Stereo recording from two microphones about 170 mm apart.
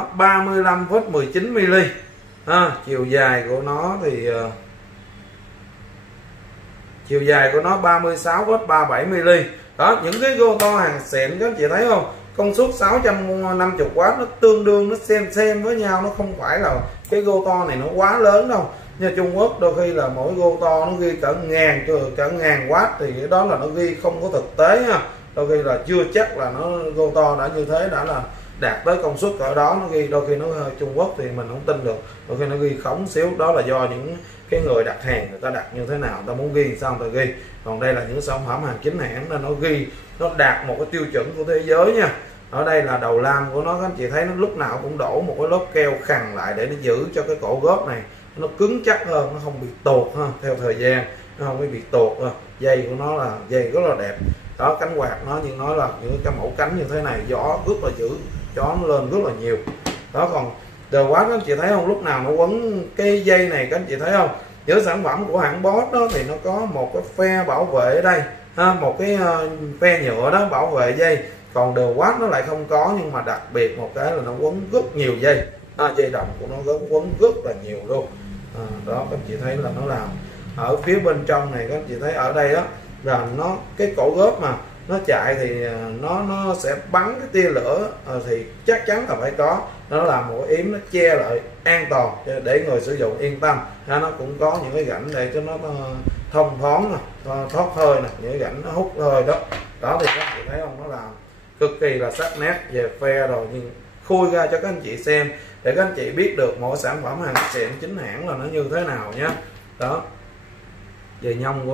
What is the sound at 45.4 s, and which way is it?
Speech, 15° left (ahead or behind).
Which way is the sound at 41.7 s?
15° left (ahead or behind).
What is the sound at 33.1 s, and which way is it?
Speech, 10° left (ahead or behind).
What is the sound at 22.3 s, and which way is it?
Speech, 20° left (ahead or behind).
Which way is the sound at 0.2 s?
15° left (ahead or behind).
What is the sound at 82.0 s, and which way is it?
A man's voice, 20° left (ahead or behind).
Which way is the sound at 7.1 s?
15° left (ahead or behind).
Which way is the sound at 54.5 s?
15° left (ahead or behind).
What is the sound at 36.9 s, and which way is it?
Speech, 10° left (ahead or behind).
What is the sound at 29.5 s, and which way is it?
Speech, 15° left (ahead or behind).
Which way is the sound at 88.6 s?
20° left (ahead or behind).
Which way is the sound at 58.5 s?
20° left (ahead or behind).